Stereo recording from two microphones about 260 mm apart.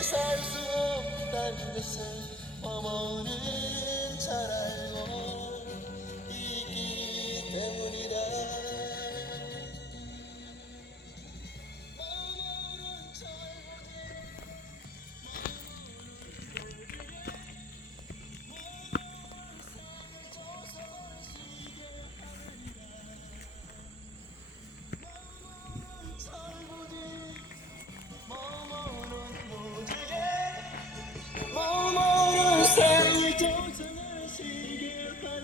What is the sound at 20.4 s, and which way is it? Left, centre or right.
Music, centre.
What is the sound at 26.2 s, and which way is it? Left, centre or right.
Music, centre.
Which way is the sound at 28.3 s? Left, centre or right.
Centre.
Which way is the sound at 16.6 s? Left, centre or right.
Left.